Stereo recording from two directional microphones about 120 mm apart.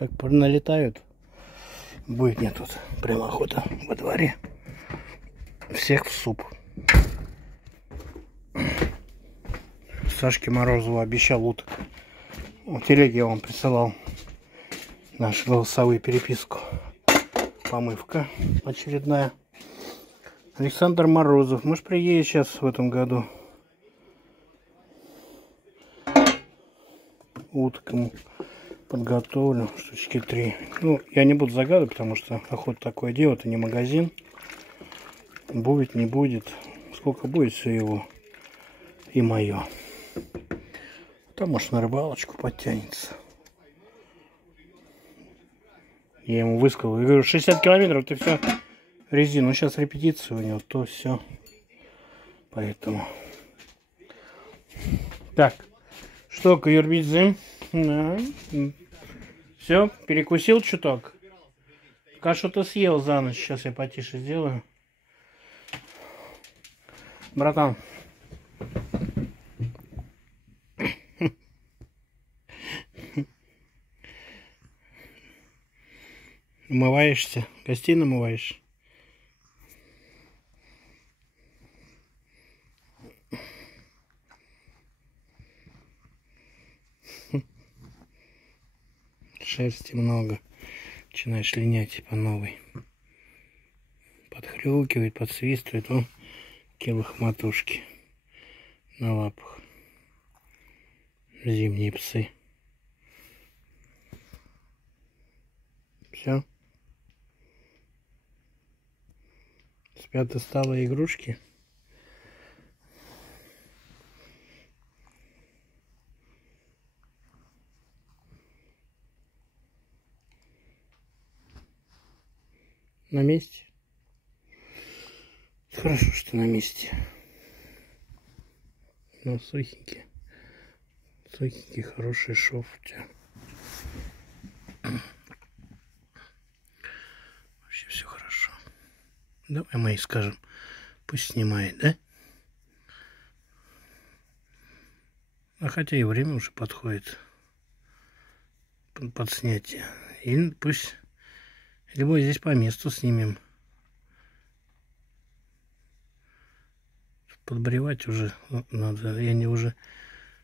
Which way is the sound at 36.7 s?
15° right (ahead or behind).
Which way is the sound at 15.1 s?
35° right (ahead or behind).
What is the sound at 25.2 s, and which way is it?
Snort, 50° right (ahead or behind).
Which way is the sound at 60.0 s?
40° right (ahead or behind).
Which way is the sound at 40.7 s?
40° right (ahead or behind).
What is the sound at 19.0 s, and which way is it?
Speech, 35° right (ahead or behind).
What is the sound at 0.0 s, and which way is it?
Speech, 45° right (ahead or behind).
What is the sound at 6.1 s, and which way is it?
Speech, 25° right (ahead or behind).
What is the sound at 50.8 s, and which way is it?
Speech, 55° right (ahead or behind).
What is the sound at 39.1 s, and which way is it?
Speech, 15° right (ahead or behind).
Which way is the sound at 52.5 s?
30° right (ahead or behind).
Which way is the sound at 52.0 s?
50° right (ahead or behind).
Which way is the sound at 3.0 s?
40° right (ahead or behind).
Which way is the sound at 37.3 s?
15° right (ahead or behind).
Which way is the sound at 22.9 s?
15° right (ahead or behind).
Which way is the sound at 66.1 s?
25° right (ahead or behind).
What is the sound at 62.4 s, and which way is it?
Speech, 10° right (ahead or behind).